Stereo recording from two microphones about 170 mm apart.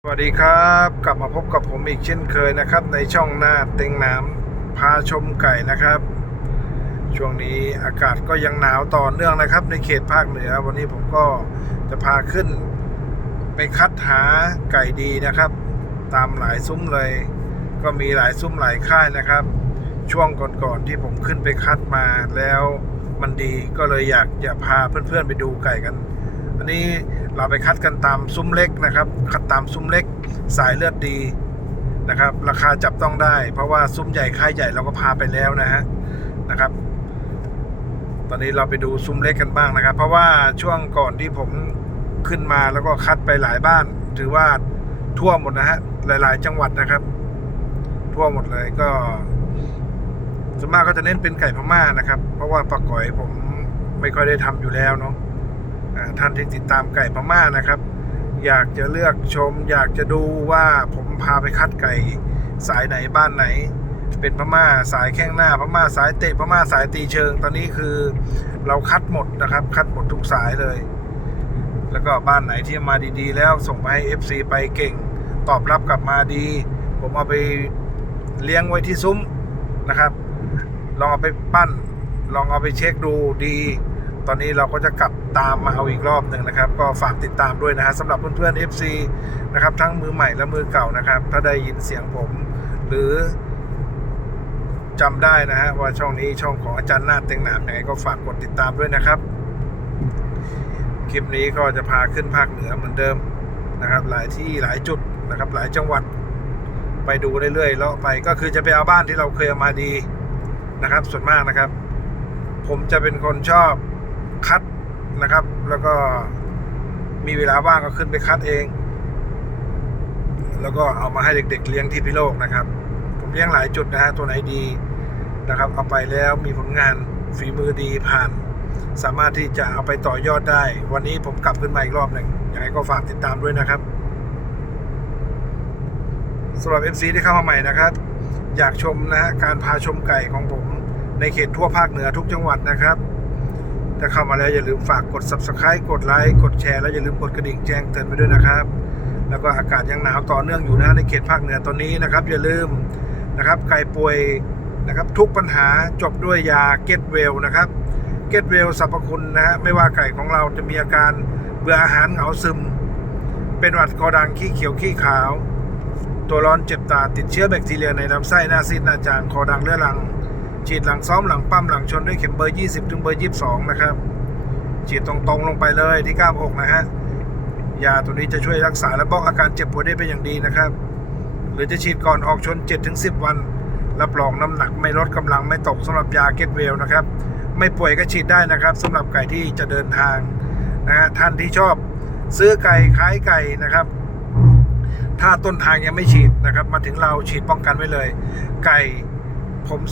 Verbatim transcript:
สวัสดีครับกลับมาพบกับผมอีกเช่นเคยนะครับในช่องหน้าเต็งน้ำพาชมไก่นะครับช่วงนี้อากาศก็ยังหนาวต่อเนื่องนะครับในเขตภาคเหนือวันนี้ผมก็จะพาขึ้นไปคัดหาไก่ดีนะครับตามหลายซุ้มเลยก็มีหลายซุ้มหลายค่ายนะครับช่วงก่อนๆที่ผมขึ้นไปคัดมาแล้วมันดีก็เลยอยากจะพาเพื่อนๆไปดูไก่กันอันนี้เราไปคัดกันตามซุ้มเล็กนะครับคัดตามซุ้มเล็กสายเลือดดีนะครับราคาจับต้องได้เพราะว่าซุ้มใหญ่ค่ายใหญ่เราก็พาไปแล้วนะฮะนะครับตอนนี้เราไปดูซุ้มเล็กกันบ้างนะครับเพราะว่าช่วงก่อนที่ผมขึ้นมาแล้วก็คัดไปหลายบ้านถือว่าทั่วหมดนะฮะหลายๆจังหวัดนะครับทั่วหมดเลยก็ส่วนมากก็จะเน้นเป็นไก่พม่านะครับเพราะว่าปลาก๋อยผมไม่ค่อยได้ทำอยู่แล้วเนาะท่านที่ติดตามไก่พม่านะครับอยากจะเลือกชมอยากจะดูว่าผมพาไปคัดไก่สายไหนบ้านไหนเป็นพม่าสายแข้งหน้าพม่าสายเตะพม่าสายตีเชิงตอนนี้คือเราคัดหมดนะครับคัดหมดทุกสายเลยแล้วก็บ้านไหนที่มาดีๆแล้วส่งไปให้ เอฟ ซี ไปเก่งตอบรับกลับมาดีผมเอาไปเลี้ยงไว้ที่ซุ้มนะครับลองเอาไปปั้นลองเอาไปเช็คดูดีตอนนี้เราก็จะกลับตามมาเอาอีกรอบหนึ่งนะครับก็ฝากติดตามด้วยนะฮะสำหรับเพื่อนๆ เอฟ ซี นะครับทั้งมือใหม่และมือเก่านะครับถ้าได้ยินเสียงผมหรือจำได้นะฮะว่าช่องนี้ช่องของอาจารย์นาฏเต็งหนามยังไงก็ฝากกดติดตามด้วยนะครับคลิปนี้ก็จะพาขึ้นภาคเหนือเหมือนเดิมนะครับหลายที่หลายจุดนะครับหลายจังหวัดไปดูเรื่อยๆแล้วไปก็คือจะไปเอาบ้านที่เราเคยเอามาดีนะครับส่วนมากนะครับผมจะเป็นคนชอบคัดนะครับแล้วก็มีเวลาว่างก็ขึ้นไปคัดเองแล้วก็เอามาให้เด็กๆเลี้ยงที่พิโลกนะครับผมเลี้ยงหลายจุดนะฮะตัวไหนดีนะครับเอาไปแล้วมีผลงานฝีมือดีผ่านสามารถที่จะเอาไปต่อยอดได้วันนี้ผมกลับขึ้นมาอีกรอบหนึ่งยังไงก็ฝากติดตามด้วยนะครับสำหรับ เอฟ ซี ที่เข้ามาใหม่นะครับอยากชมนะฮะการพาชมไก่ของผมในเขตทั่วภาคเหนือทุกจังหวัดนะครับถ้าเข้ามาแล้วอย่าลืมฝากกด ซับสไครบ์ กดไลค์กดแชร์แล้วอย่าลืมกดกระดิ่งแจ้งเตือนไปด้วยนะครับแล้วก็อากาศยังหนาวต่อเนื่องอยู่นะในเขตภาคเหนือตอนนี้นะครับอย่าลืมนะครับไก่ป่วยนะครับทุกปัญหาจบด้วยยาเก็ตเวลนะครับเก็ตเวลสรรพคุณนะฮะไม่ว่าไก่ของเราจะมีอาการเบื่ออาหารเหงาซึมเป็นหวัดคอดังขี้เขียวขี้ขาวตัวร้อนเจ็บตาติดเชื้อแบคทีเรียในลำไส้หน้าซีดหน้าจางคอดังเรื้อรังฉีดหลังซ้อมหลังปั้มหลังชนด้วยเข็มเบอร์ยี่สิบถึงเบอร์ยี่สิบสองนะครับฉีดตรงๆลงไปเลยที่กล้ามอกนะฮะยาตัวนี้จะช่วยรักษาและบล็อกอาการเจ็บปวดได้เป็นอย่างดีนะครับหรือจะฉีดก่อนออกชน เจ็ดถึงสิบ วันรับรองน้ำหนักไม่ลดกำลังไม่ตกสำหรับยาเก็ตเวลนะครับไม่ป่วยก็ฉีดได้นะครับสำหรับไก่ที่จะเดินทางนะฮะท่านที่ชอบซื้อไก่ขายไก่นะครับถ้าต้นทางยังไม่ฉีดนะครับมาถึงเราฉีดป้องกันไว้เลยไก่ผม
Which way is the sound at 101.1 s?
20° left (ahead or behind).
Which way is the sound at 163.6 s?
15° left (ahead or behind).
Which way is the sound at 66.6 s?
20° left (ahead or behind).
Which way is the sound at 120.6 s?
20° left (ahead or behind).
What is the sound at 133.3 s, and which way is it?
Speech, 15° left (ahead or behind).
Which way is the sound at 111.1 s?
20° left (ahead or behind).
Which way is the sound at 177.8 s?
20° left (ahead or behind).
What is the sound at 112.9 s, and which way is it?
Speech, 20° left (ahead or behind).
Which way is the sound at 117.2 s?
20° left (ahead or behind).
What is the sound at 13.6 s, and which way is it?
Speech, 20° left (ahead or behind).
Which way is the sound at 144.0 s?
15° left (ahead or behind).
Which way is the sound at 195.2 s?
20° left (ahead or behind).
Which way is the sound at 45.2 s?
20° left (ahead or behind).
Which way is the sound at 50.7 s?
20° left (ahead or behind).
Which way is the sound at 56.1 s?
20° left (ahead or behind).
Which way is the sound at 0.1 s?
15° left (ahead or behind).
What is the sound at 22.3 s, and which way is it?
Speech, 20° left (ahead or behind).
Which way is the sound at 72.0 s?
20° left (ahead or behind).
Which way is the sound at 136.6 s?
15° left (ahead or behind).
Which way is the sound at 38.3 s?
20° left (ahead or behind).